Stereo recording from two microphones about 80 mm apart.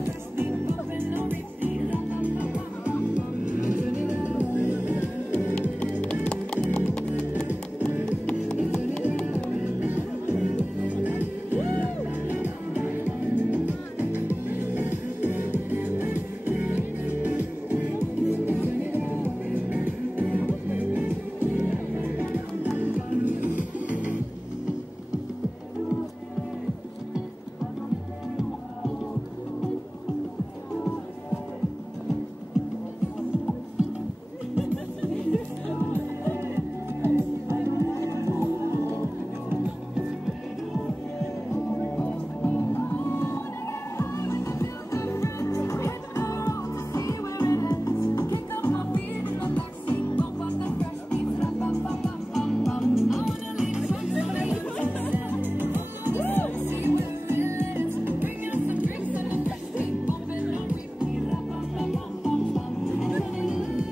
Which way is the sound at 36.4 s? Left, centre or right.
Right.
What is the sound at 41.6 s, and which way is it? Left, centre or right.
Music, left.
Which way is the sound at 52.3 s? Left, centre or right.
Centre.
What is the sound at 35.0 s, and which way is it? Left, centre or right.
Music, centre.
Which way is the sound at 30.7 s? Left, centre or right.
Left.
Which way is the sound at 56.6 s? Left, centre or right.
Right.